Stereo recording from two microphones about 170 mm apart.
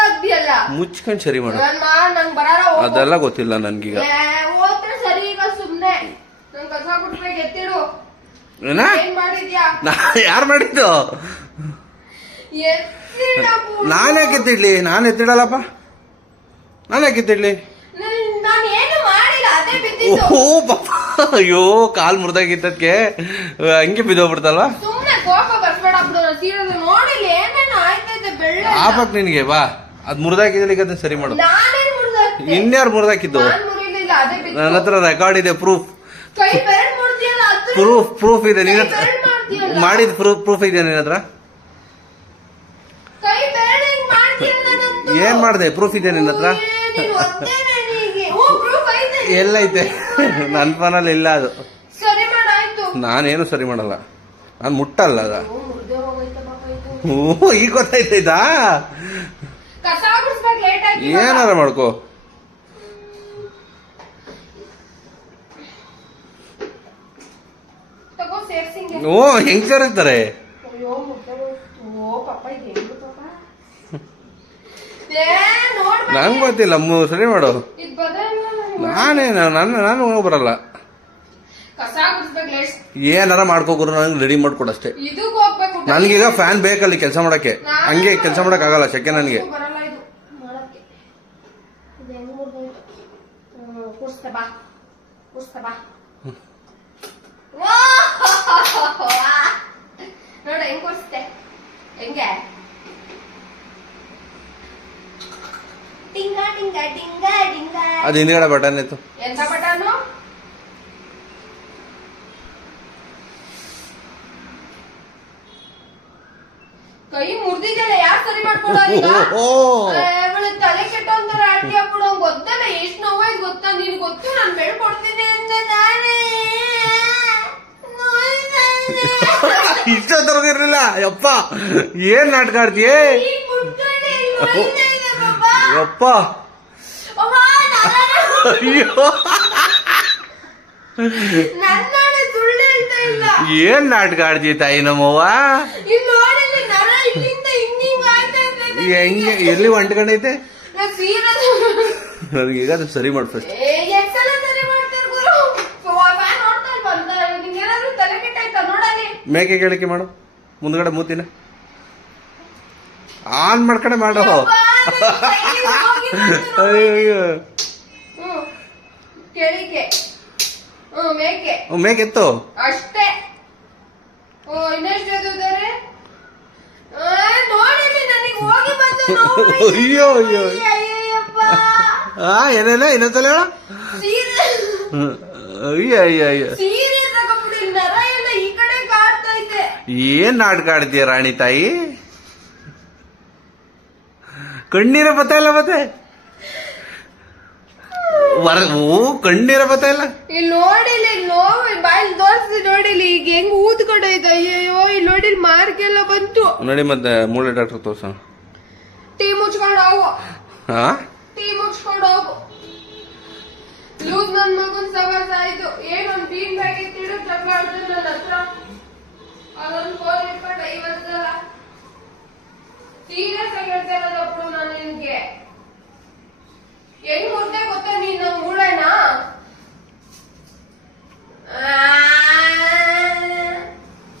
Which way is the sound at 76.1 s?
10° right (ahead or behind).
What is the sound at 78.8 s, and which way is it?
A man's voice, 10° right (ahead or behind).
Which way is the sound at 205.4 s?
35° right (ahead or behind).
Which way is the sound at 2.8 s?
10° right (ahead or behind).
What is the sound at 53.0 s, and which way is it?
Speech, 10° right (ahead or behind).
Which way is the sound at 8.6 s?
10° right (ahead or behind).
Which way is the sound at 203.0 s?
55° right (ahead or behind).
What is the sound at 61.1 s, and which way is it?
Speech, 10° right (ahead or behind).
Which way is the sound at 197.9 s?
5° right (ahead or behind).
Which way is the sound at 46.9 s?
15° right (ahead or behind).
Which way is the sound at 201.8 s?
15° right (ahead or behind).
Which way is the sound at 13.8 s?
15° right (ahead or behind).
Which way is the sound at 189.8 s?
15° right (ahead or behind).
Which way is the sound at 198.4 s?
10° right (ahead or behind).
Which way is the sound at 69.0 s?
5° right (ahead or behind).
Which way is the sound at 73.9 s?
10° right (ahead or behind).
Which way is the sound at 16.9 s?
Centre (ahead or behind).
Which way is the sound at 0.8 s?
5° right (ahead or behind).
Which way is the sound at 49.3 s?
20° right (ahead or behind).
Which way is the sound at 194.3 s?
15° right (ahead or behind).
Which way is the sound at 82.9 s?
15° right (ahead or behind).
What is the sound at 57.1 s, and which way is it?
Speech, 15° right (ahead or behind).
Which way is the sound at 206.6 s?
5° right (ahead or behind).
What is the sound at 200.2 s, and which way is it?
Speech, 20° right (ahead or behind).